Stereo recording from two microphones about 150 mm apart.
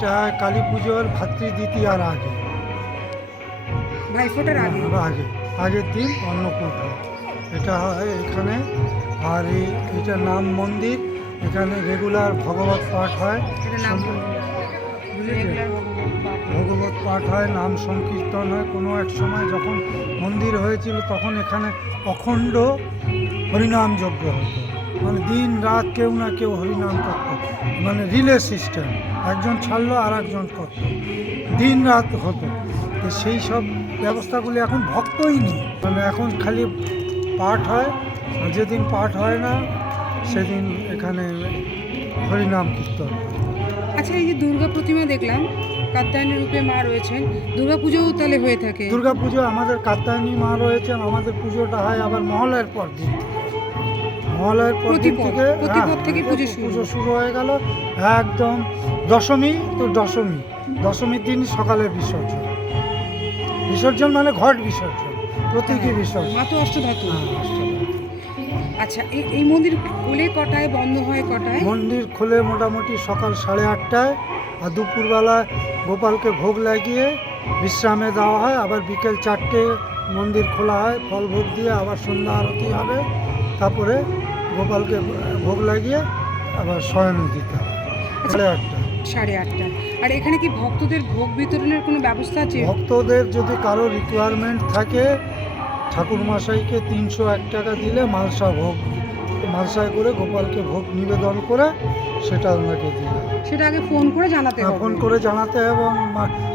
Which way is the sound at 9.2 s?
Centre (ahead or behind).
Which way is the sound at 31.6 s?
10° left (ahead or behind).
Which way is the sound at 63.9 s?
10° left (ahead or behind).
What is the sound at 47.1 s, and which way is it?
A man's voice, 90° left.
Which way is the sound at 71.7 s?
10° left (ahead or behind).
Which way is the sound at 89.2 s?
90° left.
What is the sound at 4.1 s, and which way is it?
Speech, 90° left.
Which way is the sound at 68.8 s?
90° left.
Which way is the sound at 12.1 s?
5° left (ahead or behind).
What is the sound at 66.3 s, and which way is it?
A woman's voice, 90° left.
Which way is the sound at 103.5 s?
75° left (ahead or behind).